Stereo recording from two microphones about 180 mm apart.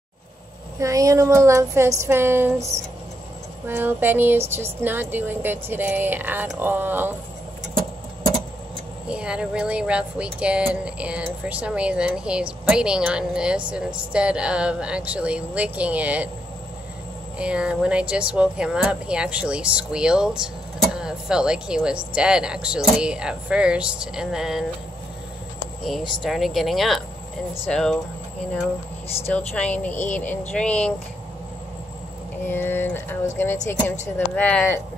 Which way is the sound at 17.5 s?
5° right (ahead or behind).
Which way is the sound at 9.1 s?
5° right (ahead or behind).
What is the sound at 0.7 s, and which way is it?
Speech, 15° right (ahead or behind).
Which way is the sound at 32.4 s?
10° left (ahead or behind).